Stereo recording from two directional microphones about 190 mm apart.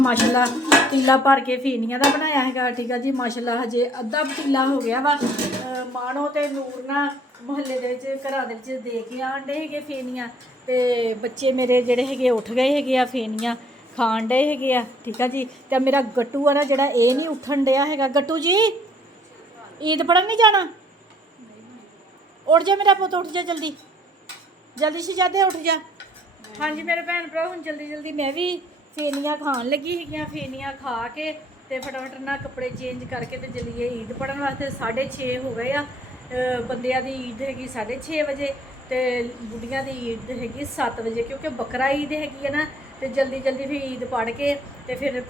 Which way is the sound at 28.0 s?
35° right (ahead or behind).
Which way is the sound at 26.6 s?
5° right (ahead or behind).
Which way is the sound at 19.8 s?
20° right (ahead or behind).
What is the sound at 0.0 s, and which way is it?
A woman's voice, 10° left (ahead or behind).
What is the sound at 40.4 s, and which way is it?
A woman's voice, 5° right (ahead or behind).